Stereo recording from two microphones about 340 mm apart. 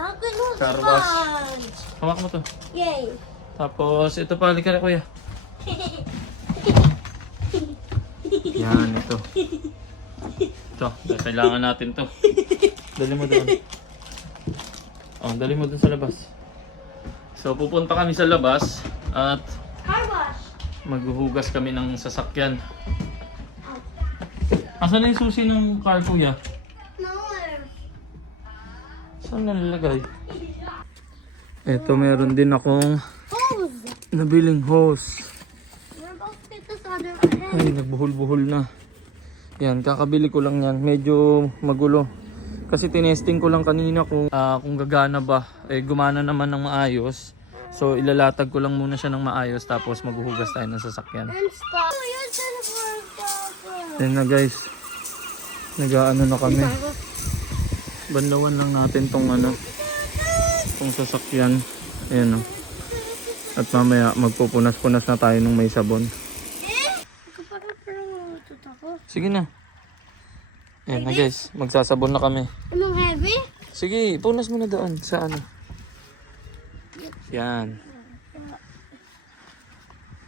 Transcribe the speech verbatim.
Car wash. Hawak mo to. Yay. Tapos ito pa, halika na kuya. Yan, ito. Ito, kailangan natin to. Dali mo doon. Oh, dali mo doon sa labas. So pupunta kami sa labas at car wash. Maghuhugas kami ng sasakyan. Asan na yung susi ng car kuya? Nowhere. Saan nalalagay? Ito, meron din akong hose. Nabiling hose. Ay, nagbuhol-buhol na. Yan, kakabili ko lang yan. Medyo magulo. Kasi tinesting ko lang kanina kung, uh, kung gagana ba. Eh, gumana naman ng maayos. So, ilalatag ko lang muna siya ng maayos. Tapos maghuhugas tayo ng sasakyan. Yan na guys. Nag-ano na kami. Banlawan lang natin tong ano. Tong sasakyan. Ayan o. At mamaya magpupunas-punas na tayo ng may sabon. Sige na. Ayan na guys, magsasabon na kami. Anong heavy? Sige, punas mo na doon sa ano. Yan.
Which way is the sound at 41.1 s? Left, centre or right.
Right.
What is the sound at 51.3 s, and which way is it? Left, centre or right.
A child's voice, centre.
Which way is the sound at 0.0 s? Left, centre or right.
Centre.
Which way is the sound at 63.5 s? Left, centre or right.
Right.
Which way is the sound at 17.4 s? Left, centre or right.
Centre.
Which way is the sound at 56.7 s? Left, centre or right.
Left.